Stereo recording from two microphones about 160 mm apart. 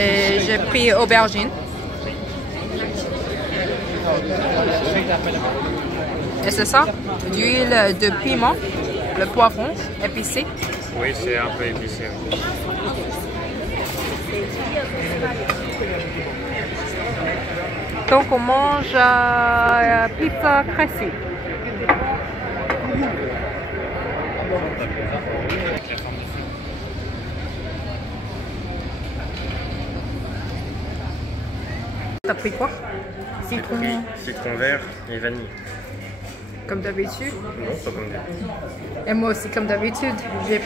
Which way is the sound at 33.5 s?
15° left (ahead or behind).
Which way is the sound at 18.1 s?
10° left (ahead or behind).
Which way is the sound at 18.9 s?
Centre (ahead or behind).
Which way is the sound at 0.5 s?
10° left (ahead or behind).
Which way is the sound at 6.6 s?
15° left (ahead or behind).